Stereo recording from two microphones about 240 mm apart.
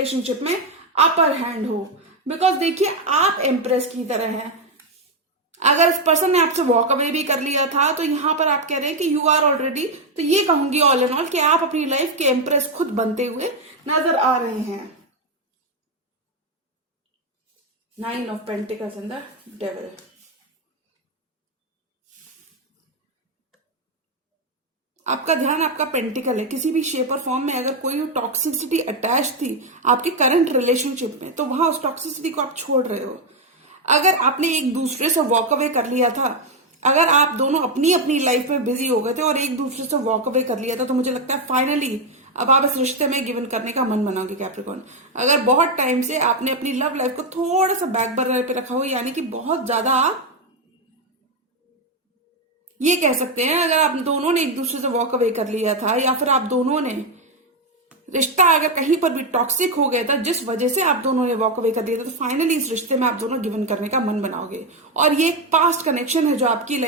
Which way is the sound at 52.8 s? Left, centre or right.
Right.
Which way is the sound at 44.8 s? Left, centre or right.
Right.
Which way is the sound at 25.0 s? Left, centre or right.
Right.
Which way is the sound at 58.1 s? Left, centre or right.
Right.